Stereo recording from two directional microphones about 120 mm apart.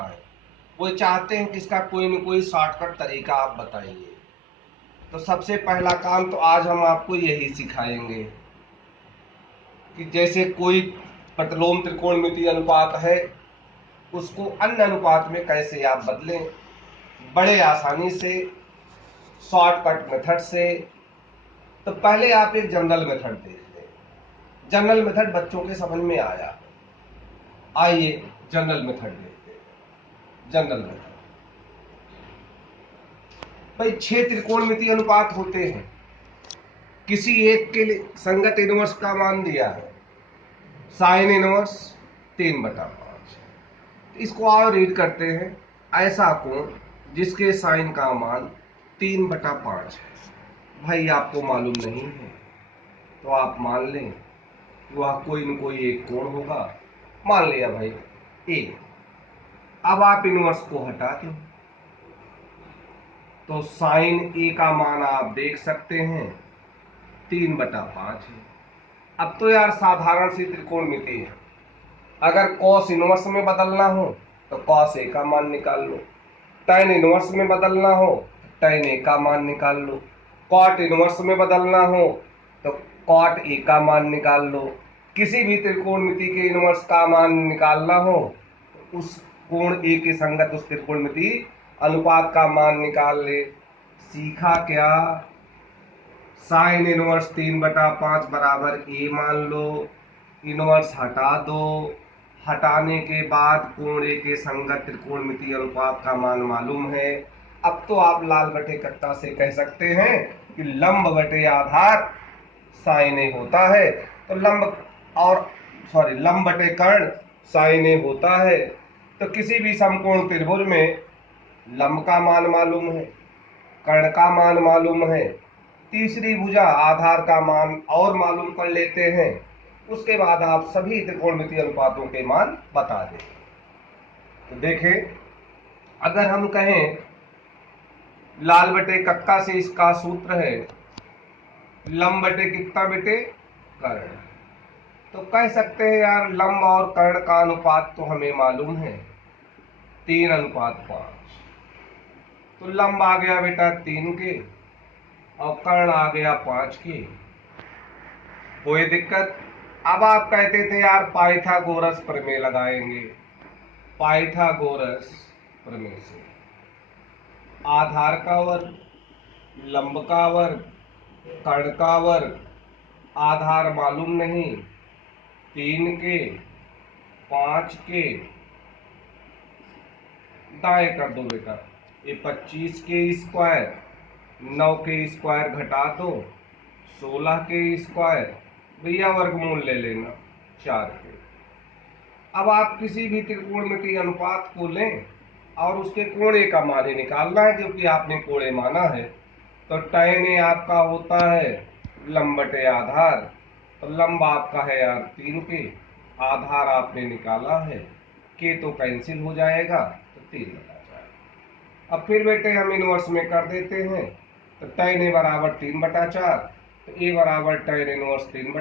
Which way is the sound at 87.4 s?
55° left (ahead or behind).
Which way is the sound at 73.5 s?
60° left (ahead or behind).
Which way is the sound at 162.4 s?
35° left (ahead or behind).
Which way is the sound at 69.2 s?
55° left (ahead or behind).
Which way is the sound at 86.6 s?
75° left (ahead or behind).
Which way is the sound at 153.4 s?
80° left.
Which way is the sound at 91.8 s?
65° left (ahead or behind).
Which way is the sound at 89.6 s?
70° left (ahead or behind).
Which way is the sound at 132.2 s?
60° left (ahead or behind).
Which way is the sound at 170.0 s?
60° left (ahead or behind).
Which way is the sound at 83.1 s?
60° left (ahead or behind).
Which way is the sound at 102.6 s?
30° left (ahead or behind).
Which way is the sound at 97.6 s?
30° left (ahead or behind).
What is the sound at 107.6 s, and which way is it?
A man's voice, 85° left.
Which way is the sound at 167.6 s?
85° left.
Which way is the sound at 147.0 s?
30° left (ahead or behind).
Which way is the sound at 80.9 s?
70° left (ahead or behind).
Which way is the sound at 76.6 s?
90° left.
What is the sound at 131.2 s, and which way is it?
A man's voice, 80° left.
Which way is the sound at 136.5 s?
65° left (ahead or behind).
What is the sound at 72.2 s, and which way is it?
Speech, 90° left.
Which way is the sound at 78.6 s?
60° left (ahead or behind).